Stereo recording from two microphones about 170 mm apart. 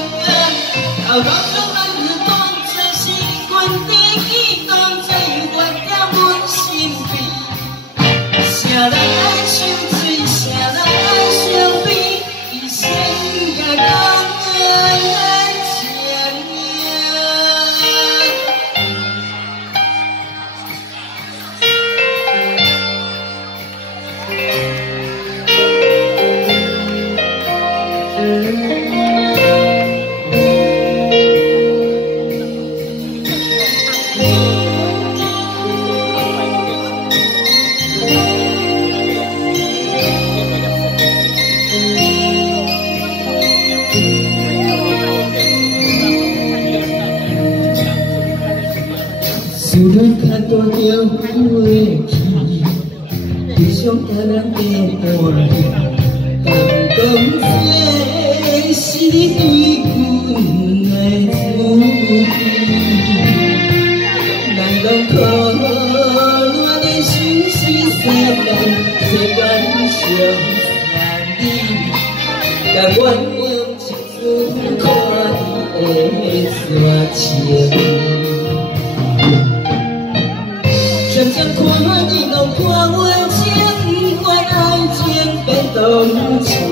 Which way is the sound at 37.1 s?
40° left (ahead or behind).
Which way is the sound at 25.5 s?
40° left (ahead or behind).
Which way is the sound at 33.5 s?
40° left (ahead or behind).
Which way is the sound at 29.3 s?
40° left (ahead or behind).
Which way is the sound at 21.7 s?
40° left (ahead or behind).